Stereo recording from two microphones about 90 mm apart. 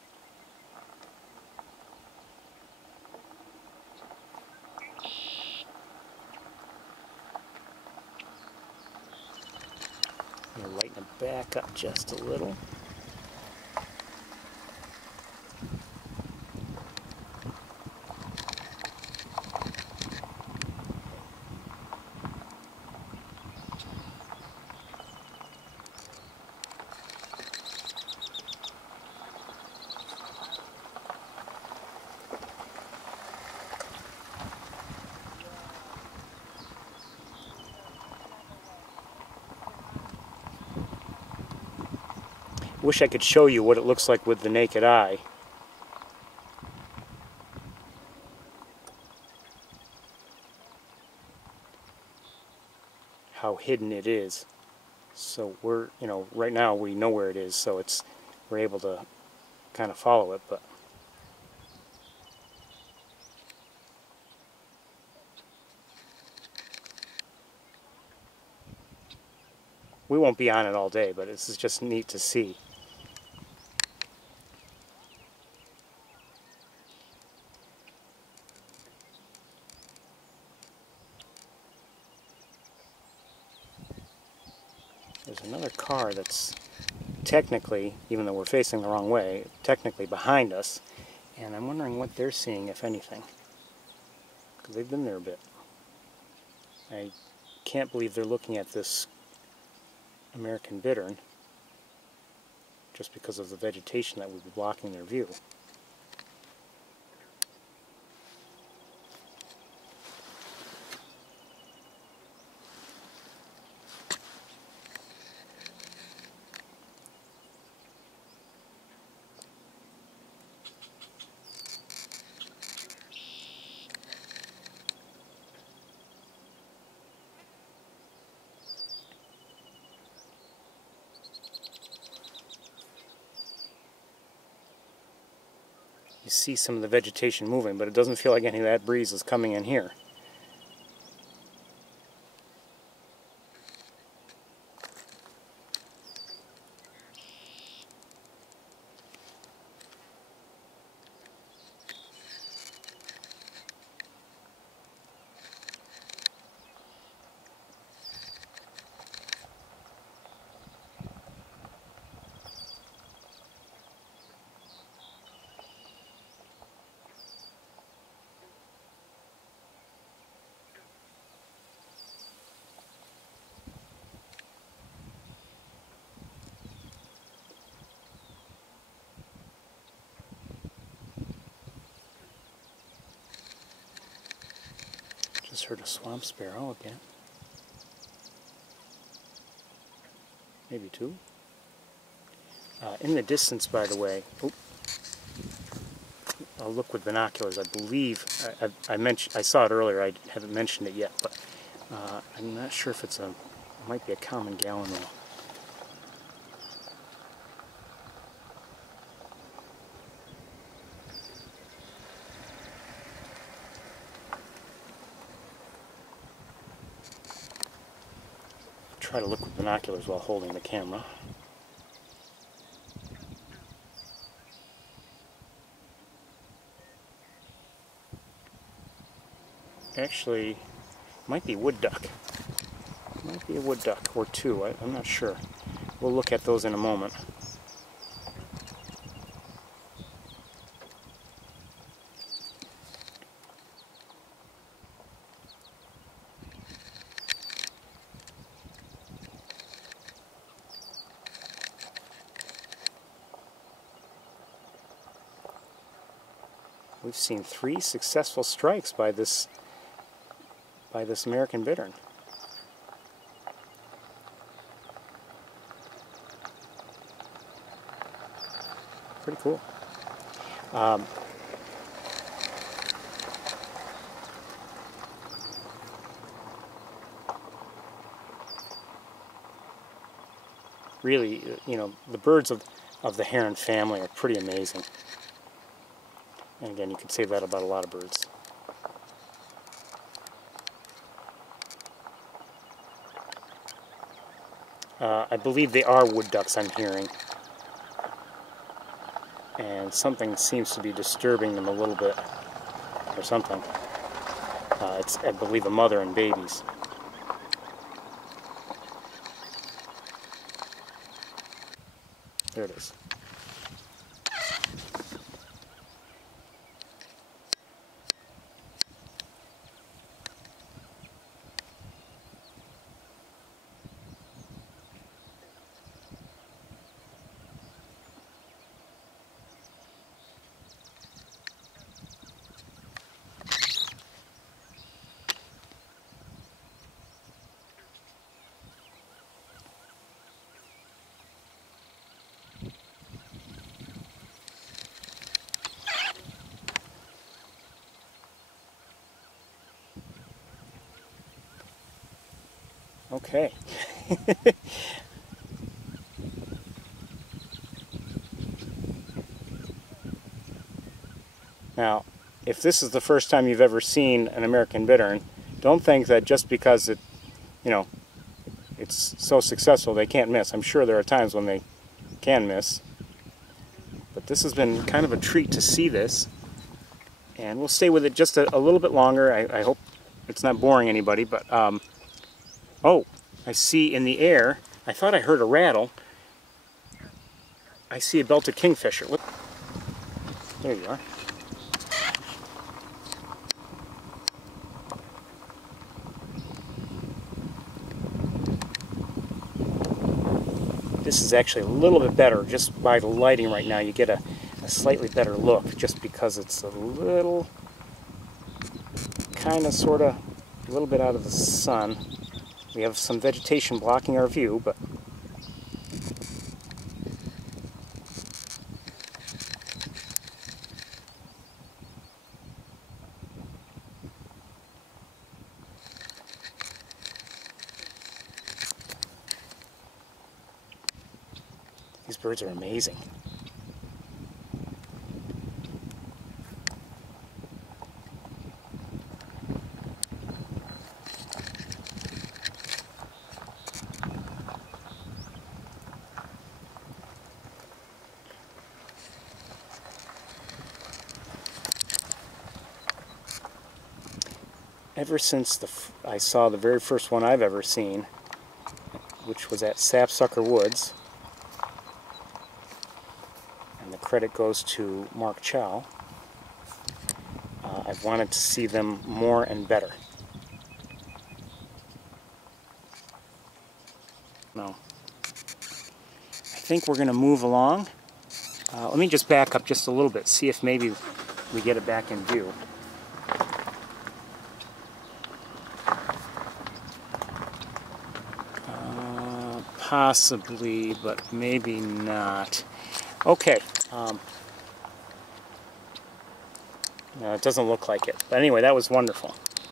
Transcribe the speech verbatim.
I'm going to lighten it back up just a little. Wish I could show you what it looks like with the naked eye. How hidden it is. So we're, you know, right now we know where it is, so it's we're able to kind of follow it, but we won't be on it all day, but this is just neat to see. There's another car that's technically, even though we're facing the wrong way, technically behind us, and I'm wondering what they're seeing, if anything, because they've been there a bit. I can't believe they're looking at this American bittern just because of the vegetation that would be blocking their view. You see some of the vegetation moving, but it doesn't feel like any of that breeze is coming in here. Just heard a swamp sparrow again. Maybe two. Uh, in the distance, by the way, oh, I'll look with binoculars. I believe I, I, I mentioned. I saw it earlier. I haven't mentioned it yet, but uh, I'm not sure if it's a. It might be a common gallinule. Try to look with binoculars while holding the camera. Actually, it might be wood duck. It might be a wood duck or two. I, I'm not sure. We'll look at those in a moment. We've seen three successful strikes by this by this American bittern. Pretty cool. Um, really, you know, the birds of, of the heron family are pretty amazing. And again, you could say that about a lot of birds. Uh, I believe they are wood ducks, I'm hearing. And something seems to be disturbing them a little bit, or something. Uh, it's, I believe, a mother and babies. There it is. Okay. Now, if this is the first time you've ever seen an American bittern, don't think that just because it, you know, it's so successful they can't miss. I'm sure there are times when they can miss. But this has been kind of a treat to see this. And we'll stay with it just a, a little bit longer. I, I hope it's not boring anybody, but... Um, oh, I see in the air, I thought I heard a rattle. I see a belted kingfisher. What? There you are. This is actually a little bit better just by the lighting right now. You get a, a slightly better look just because it's a little, kind of, sort of, a little bit out of the sun. We have some vegetation blocking our view, but these birds are amazing. Ever since the f I saw the very first one I've ever seen, which was at Sapsucker Woods, and the credit goes to Mark Chow, uh, I've wanted to see them more and better. No. I think we're going to move along. Uh, let me just back up just a little bit, see if maybe we get it back in view. Possibly, but maybe not. Okay. Um, no, it doesn't look like it. But anyway, that was wonderful.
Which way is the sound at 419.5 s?
10° right (ahead or behind).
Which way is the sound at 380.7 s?
Centre (ahead or behind).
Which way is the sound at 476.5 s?
5° right (ahead or behind).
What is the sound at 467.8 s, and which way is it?
Speech, 5° right (ahead or behind).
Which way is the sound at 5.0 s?
15° right (ahead or behind).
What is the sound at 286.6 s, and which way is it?
Speech, centre (ahead or behind).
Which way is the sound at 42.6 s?
Centre (ahead or behind).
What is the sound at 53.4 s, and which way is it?
Speech, centre (ahead or behind).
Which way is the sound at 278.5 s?
35° right (ahead or behind).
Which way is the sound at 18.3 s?
10° right (ahead or behind).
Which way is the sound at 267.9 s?
40° right (ahead or behind).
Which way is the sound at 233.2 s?
Centre (ahead or behind).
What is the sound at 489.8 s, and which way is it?
Speech, centre (ahead or behind).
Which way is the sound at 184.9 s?
5° right (ahead or behind).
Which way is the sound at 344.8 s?
5° right (ahead or behind).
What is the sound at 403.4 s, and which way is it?
Speech, 20° right (ahead or behind).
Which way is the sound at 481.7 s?
25° right (ahead or behind).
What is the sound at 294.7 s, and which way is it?
Speech, 5° right (ahead or behind).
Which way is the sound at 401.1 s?
5° right (ahead or behind).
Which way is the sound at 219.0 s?
5° left (ahead or behind).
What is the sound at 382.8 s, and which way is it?
Speech, centre (ahead or behind).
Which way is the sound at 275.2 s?
35° right (ahead or behind).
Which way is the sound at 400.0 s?
80° right.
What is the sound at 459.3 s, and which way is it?
Speech, 5° right (ahead or behind).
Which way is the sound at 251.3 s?
5° right (ahead or behind).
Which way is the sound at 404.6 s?
5° right (ahead or behind).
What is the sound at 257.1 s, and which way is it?
Speech, centre (ahead or behind).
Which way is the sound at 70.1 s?
Centre (ahead or behind).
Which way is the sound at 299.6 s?
Centre (ahead or behind).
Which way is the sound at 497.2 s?
5° right (ahead or behind).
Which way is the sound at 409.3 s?
5° right (ahead or behind).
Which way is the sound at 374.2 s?
5° right (ahead or behind).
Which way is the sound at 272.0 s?
10° right (ahead or behind).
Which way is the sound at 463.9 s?
5° right (ahead or behind).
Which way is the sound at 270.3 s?
Centre (ahead or behind).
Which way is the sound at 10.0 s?
5° right (ahead or behind).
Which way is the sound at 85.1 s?
5° right (ahead or behind).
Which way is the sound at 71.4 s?
Centre (ahead or behind).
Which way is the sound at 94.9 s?
Centre (ahead or behind).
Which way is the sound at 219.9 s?
20° right (ahead or behind).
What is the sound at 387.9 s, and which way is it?
Speech, centre (ahead or behind).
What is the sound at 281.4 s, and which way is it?
Speech, 20° left (ahead or behind).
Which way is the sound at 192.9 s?
5° right (ahead or behind).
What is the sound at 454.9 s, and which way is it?
Speech, centre (ahead or behind).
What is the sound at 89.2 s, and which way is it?
Speech, centre (ahead or behind).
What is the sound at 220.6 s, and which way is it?
Speech, 5° right (ahead or behind).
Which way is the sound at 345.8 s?
Centre (ahead or behind).